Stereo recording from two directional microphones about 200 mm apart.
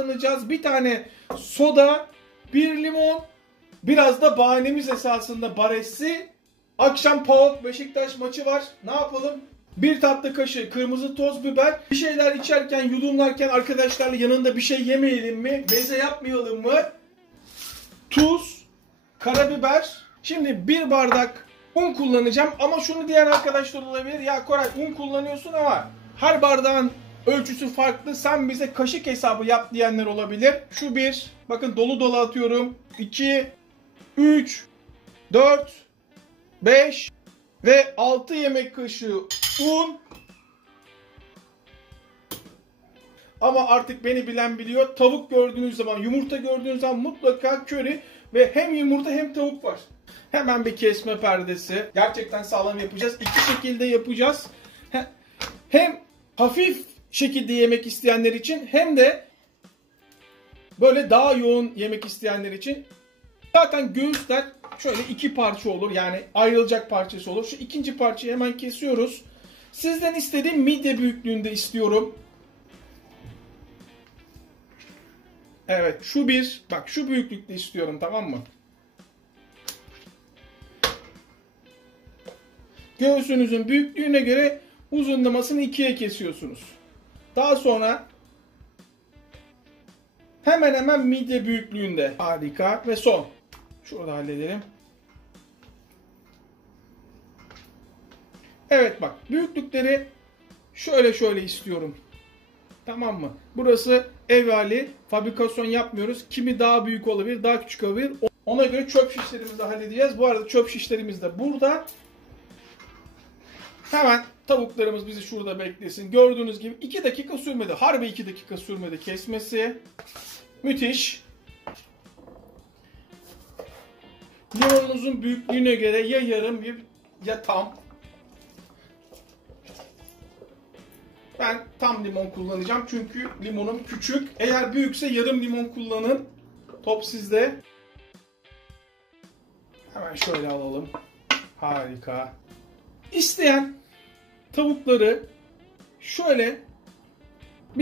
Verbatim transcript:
kullanacağız. Bir tane soda, bir limon, biraz da bahanemiz esasında Baresi. Akşam PAOK Beşiktaş maçı var. Ne yapalım? Bir tatlı kaşığı kırmızı toz biber. Bir şeyler içerken, yudumlarken arkadaşlarla yanında bir şey yemeyelim mi? Meze yapmayalım mı? Tuz, karabiber. Şimdi bir bardak un kullanacağım ama şunu diğer arkadaşlar olabilir. Ya Koray, un kullanıyorsun ama her bardağın ölçüsü farklı. Sen bize kaşık hesabı yap diyenler olabilir. Şu bir. Bakın dolu dolu atıyorum. iki, üç, dört, beş ve altı yemek kaşığı un. Ama artık beni bilen biliyor. Tavuk gördüğünüz zaman, yumurta gördüğünüz zaman mutlaka köri ve hem yumurta hem tavuk var. Hemen bir kesme perdesi. Gerçekten sağlam yapacağız. İki şekilde yapacağız. Hem hafif şekilde yemek isteyenler için hem de böyle daha yoğun yemek isteyenler için. Zaten göğüsler şöyle iki parça olur. Yani ayrılacak parçası olur. Şu ikinci parçayı hemen kesiyoruz. Sizden istediğim midye büyüklüğünde istiyorum. Evet, şu bir. Bak şu büyüklükte istiyorum, tamam mı? Göğsünüzün büyüklüğüne göre uzunlamasını ikiye kesiyorsunuz. Daha sonra hemen hemen midye büyüklüğünde. Harika. Ve son. Şurada halledelim. Evet bak, büyüklükleri şöyle şöyle istiyorum. Tamam mı? Burası ev hali. Fabrikasyon yapmıyoruz. Kimi daha büyük olabilir, daha küçük olabilir. Ona göre çöp şişlerimizi halledeceğiz. Bu arada çöp şişlerimiz de burada. Hemen tavuklarımız bizi şurada beklesin. Gördüğünüz gibi iki dakika sürmedi. Harbi iki dakika sürmedi kesmesi. Müthiş. Limonunuzun büyüklüğüne göre ya yarım ya tam. Ben tam limon kullanacağım çünkü limonum küçük. Eğer büyükse yarım limon kullanın. Top sizde. Hemen şöyle alalım. Harika. İsteyen tavukları şöyle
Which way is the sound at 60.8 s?
40° left (ahead or behind).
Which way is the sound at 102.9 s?
40° left (ahead or behind).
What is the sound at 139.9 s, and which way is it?
Speech, 45° left (ahead or behind).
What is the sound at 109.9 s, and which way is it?
A woman's voice, 40° left (ahead or behind).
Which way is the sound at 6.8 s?
45° left (ahead or behind).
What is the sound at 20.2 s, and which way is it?
Speech, 45° right (ahead or behind).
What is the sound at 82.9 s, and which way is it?
Speech, 40° left (ahead or behind).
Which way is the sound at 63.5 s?
40° left (ahead or behind).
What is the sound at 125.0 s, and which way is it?
A woman's voice, 40° left (ahead or behind).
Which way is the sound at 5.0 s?
40° left (ahead or behind).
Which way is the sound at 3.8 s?
45° left (ahead or behind).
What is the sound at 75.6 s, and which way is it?
Speech, 45° left (ahead or behind).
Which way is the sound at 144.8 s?
40° left (ahead or behind).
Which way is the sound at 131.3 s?
45° left (ahead or behind).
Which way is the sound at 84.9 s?
40° left (ahead or behind).